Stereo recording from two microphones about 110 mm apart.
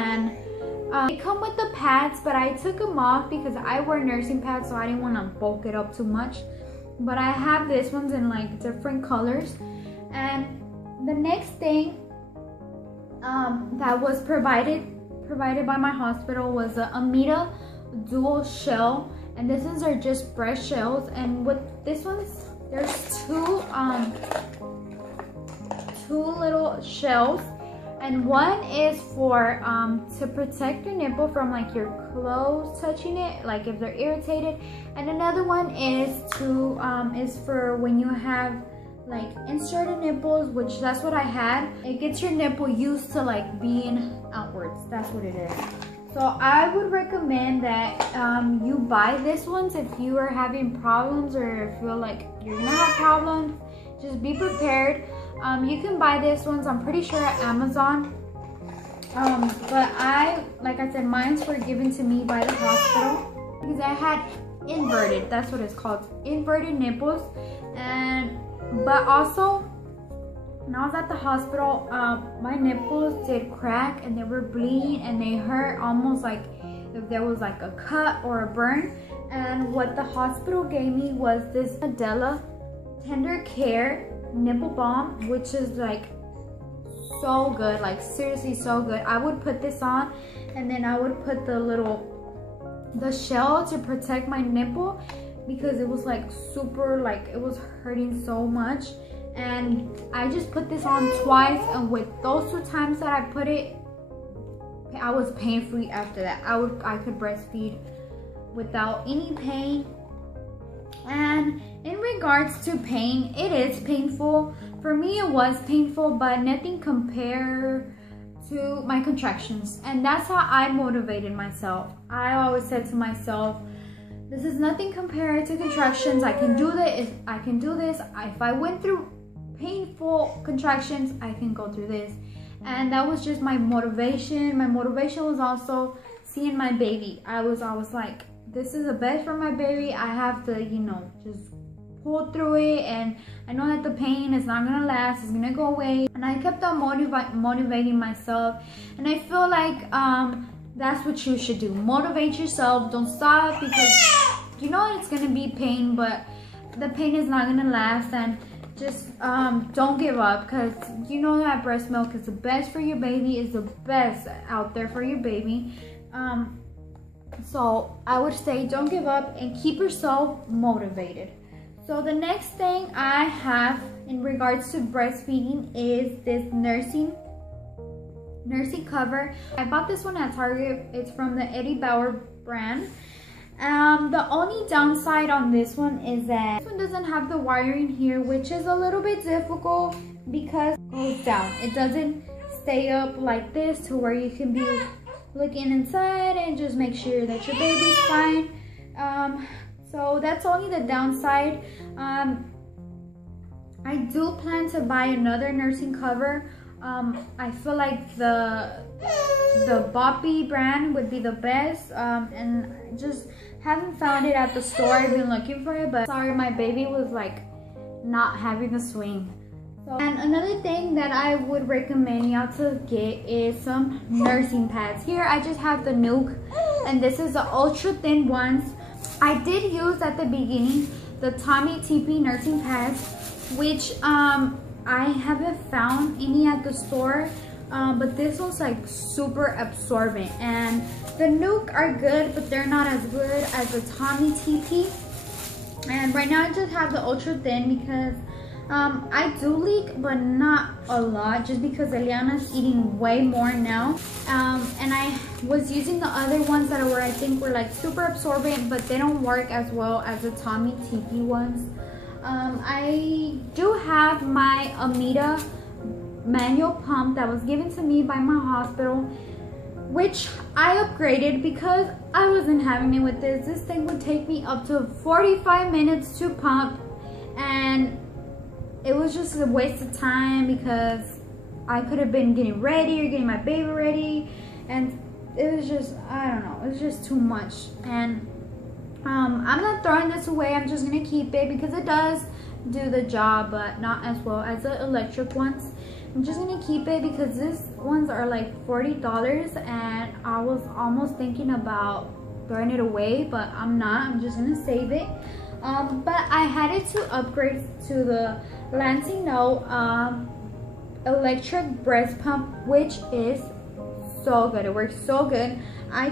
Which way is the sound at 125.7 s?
10° left (ahead or behind).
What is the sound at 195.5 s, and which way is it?
A woman's voice, 5° left (ahead or behind).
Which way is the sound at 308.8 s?
Centre (ahead or behind).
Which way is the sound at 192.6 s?
5° left (ahead or behind).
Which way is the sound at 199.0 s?
Centre (ahead or behind).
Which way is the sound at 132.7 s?
5° left (ahead or behind).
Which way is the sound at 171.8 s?
Centre (ahead or behind).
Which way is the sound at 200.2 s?
Centre (ahead or behind).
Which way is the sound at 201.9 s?
Centre (ahead or behind).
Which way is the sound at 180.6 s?
5° left (ahead or behind).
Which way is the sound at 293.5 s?
5° left (ahead or behind).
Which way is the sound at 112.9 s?
5° left (ahead or behind).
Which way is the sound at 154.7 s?
5° left (ahead or behind).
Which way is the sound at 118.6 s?
10° left (ahead or behind).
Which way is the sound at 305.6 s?
Centre (ahead or behind).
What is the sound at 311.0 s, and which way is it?
A woman's voice, 5° left (ahead or behind).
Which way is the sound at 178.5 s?
Centre (ahead or behind).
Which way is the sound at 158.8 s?
5° left (ahead or behind).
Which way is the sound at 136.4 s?
5° left (ahead or behind).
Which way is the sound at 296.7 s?
10° left (ahead or behind).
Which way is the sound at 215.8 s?
5° left (ahead or behind).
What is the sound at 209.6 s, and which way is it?
A woman's voice, 5° left (ahead or behind).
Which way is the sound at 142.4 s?
5° left (ahead or behind).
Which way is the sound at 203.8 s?
5° left (ahead or behind).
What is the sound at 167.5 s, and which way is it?
A woman's voice, 5° right (ahead or behind).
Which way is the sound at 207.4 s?
Centre (ahead or behind).